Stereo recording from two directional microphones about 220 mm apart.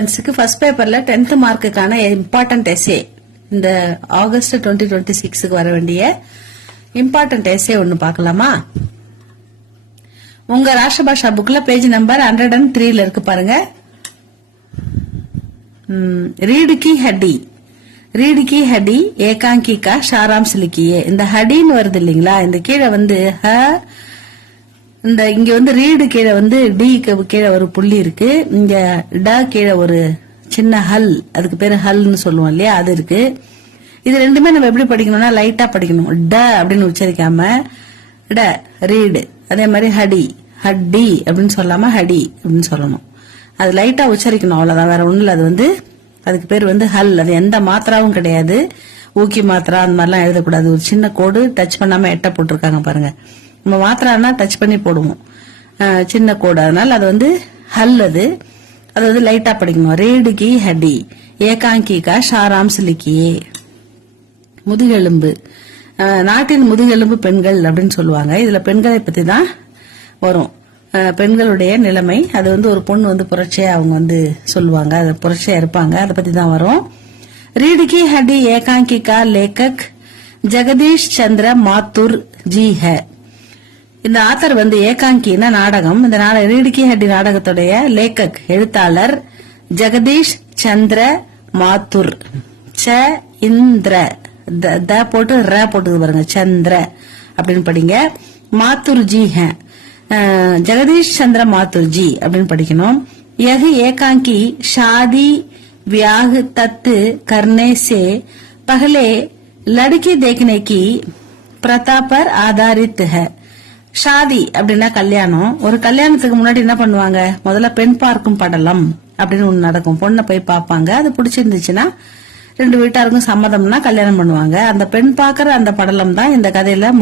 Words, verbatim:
First பேப்பர்ல tenth மார்க்குக்கான important S A இந்த August twenty twenty சிக்ஸ்க்கு வர வேண்டிய இம்பார்ட்டன்ட் எஸ்ஏ ஒன்னு பார்க்கலாமா? உங்க ராஷ்டிர பாஷா புக்ல பேஜ் நம்பர் ஹண்ட்ரட் அண்ட் த்ரீல இருக்கு பாருங்க. रीड की हडी रीड की हडी ஏகாங்கி கா சாராம்ஸ் लिखिए. இந்த ஹடின்னு வருது இல்லீங்களா, இந்த கீழே வந்து ஹ, இந்த இங்க வந்து ரீடு கீழே வந்து டி கீழே ஒரு புள்ளி இருக்கு, இங்க ட கீழே ஒரு சின்ன ஹல், அதுக்கு பேரு ஹல்னு சொல்லுவோம் இல்லையா, அது இருக்கு. இது ரெண்டுமே நம்ம எப்படி படிக்கணும்னா லைட்டா படிக்கணும். ட அப்படின்னு உச்சரிக்காம ட ரீடு, அதே மாதிரி ஹடி ஹட்டி அப்படின்னு சொல்லாம ஹடி அப்படின்னு சொல்லணும். அது லைட்டா உச்சரிக்கணும், அவ்வளவுதான், வேற ஒண்ணு இல்ல. அது வந்து அதுக்கு பேர் வந்து ஹல். அது எந்த மாத்திராவும் கிடையாது, ஊக்கி மாத்திரா அந்த மாதிரிலாம் எழுதக்கூடாது. ஒரு சின்ன கோடு டச் பண்ணாம எட்ட போட்டிருக்காங்க பாருங்க. நம்ம மாத்திரானா டச் பண்ணி போடுவோம், சின்ன கோடு, அதனால அது வந்து ஹல். அது அது வந்து லைட்டா படிக்கணும். ரீடு கி ஹடி ஏகாங்கி கா சாராம்ஸ் लिखिए. முதுகெலும்பு, நாட்டின் முதுகெலும்பு பெண்கள் அப்படின்னு சொல்லுவாங்க. இதுல பெண்களை பத்தி தான் வரும். பெண்களுடைய நிலைமை, அது வந்து ஒரு பொண்ணு வந்து புரட்சியா அவங்க வந்து சொல்லுவாங்க, அது புரட்சியா இருப்பாங்க, அதை பத்தி தான் வரும். रीड की हडी एकांकी का लेखक जगदीश चंद्र माथुर जी है. இந்த ஆத்தர் வந்து ஏகாங்கினா நாடகம், இந்த ரீட் கி ஹடி நாடகத்துடைய லேக்கக் எழுத்தாளர் ஜெகதீஷ் சந்திர மாத்துர். ச இந்திர த போட்டு ர போட்டு பாருங்க, சந்திர அப்படின்னு படிங்க. மாத்துர் ஜி ஹே, ஜெகதீஷ் சந்திர மாத்துர் ஜி அப்படின்னு படிக்கணும். यह एकांकी शादी ब्याह तत्व करने से पहले लड़की देखने की प्रथा पर आधारित है. ஷாதி அப்படின்னா கல்யாணம். ஒரு கல்யாணத்துக்கு முன்னாடி என்ன பண்ணுவாங்க, முதல்ல பெண் பார்க்கும் படலம் அப்படின்னு ஒண்ணு நடக்கும். பொண்ணை போய் பாப்பாங்க, அது பிடிச்சிருந்துச்சுன்னா ரெண்டு வீட்டாருக்கும் சம்மதம்னா கல்யாணம் பண்ணுவாங்க. அந்த பெண் பாக்குற அந்த படலம் தான் இந்த கதையில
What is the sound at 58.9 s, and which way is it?
Speech, 50° right (ahead or behind).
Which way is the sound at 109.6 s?
45° right (ahead or behind).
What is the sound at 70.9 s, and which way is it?
A woman's voice, 45° right (ahead or behind).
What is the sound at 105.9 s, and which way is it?
A woman's voice, 45° right (ahead or behind).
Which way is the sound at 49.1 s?
45° right (ahead or behind).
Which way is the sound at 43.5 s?
45° right (ahead or behind).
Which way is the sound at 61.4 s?
45° right (ahead or behind).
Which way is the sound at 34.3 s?
50° right (ahead or behind).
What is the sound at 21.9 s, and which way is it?
Speech, 45° right (ahead or behind).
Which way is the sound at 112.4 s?
45° right (ahead or behind).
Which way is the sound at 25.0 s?
45° right (ahead or behind).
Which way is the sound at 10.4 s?
45° right (ahead or behind).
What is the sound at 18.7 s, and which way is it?
Speech, 45° right (ahead or behind).